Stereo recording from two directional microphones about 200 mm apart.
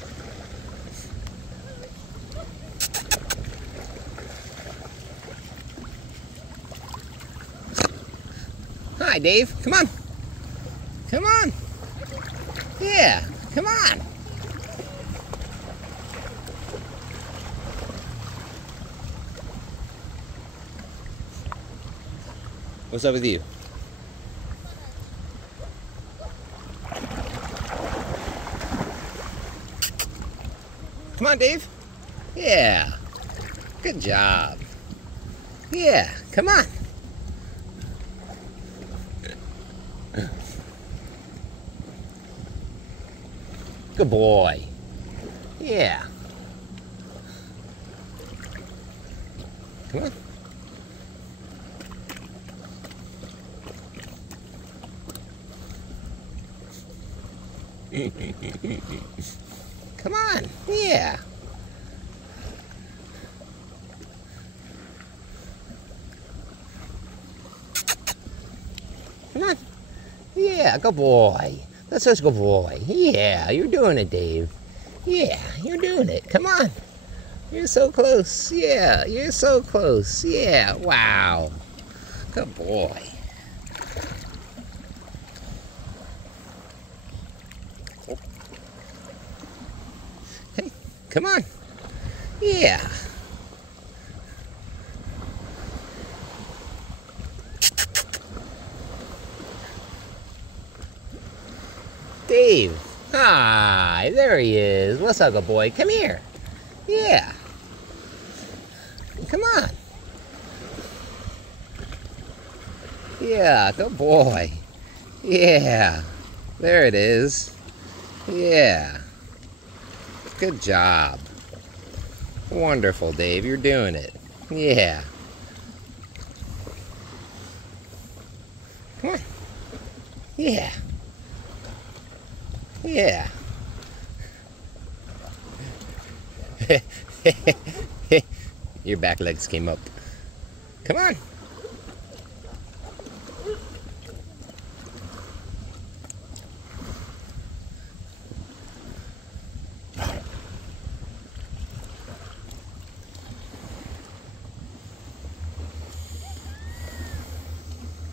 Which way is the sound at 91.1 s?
50° right (ahead or behind).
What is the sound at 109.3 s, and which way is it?
Speech, 55° right (ahead or behind).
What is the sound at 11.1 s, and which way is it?
Boat, 40° right (ahead or behind).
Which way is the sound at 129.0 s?
45° right (ahead or behind).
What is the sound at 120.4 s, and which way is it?
Speech, 50° right (ahead or behind).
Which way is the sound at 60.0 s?
60° right (ahead or behind).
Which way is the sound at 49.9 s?
60° right (ahead or behind).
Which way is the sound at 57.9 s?
60° right (ahead or behind).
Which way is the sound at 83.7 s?
55° left (ahead or behind).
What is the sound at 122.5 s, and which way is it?
Speech, 45° right (ahead or behind).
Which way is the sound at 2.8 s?
55° right (ahead or behind).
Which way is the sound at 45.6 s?
65° right (ahead or behind).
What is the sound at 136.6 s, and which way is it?
Speech, 40° right (ahead or behind).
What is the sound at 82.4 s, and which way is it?
Speech, 45° right (ahead or behind).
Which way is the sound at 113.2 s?
50° right (ahead or behind).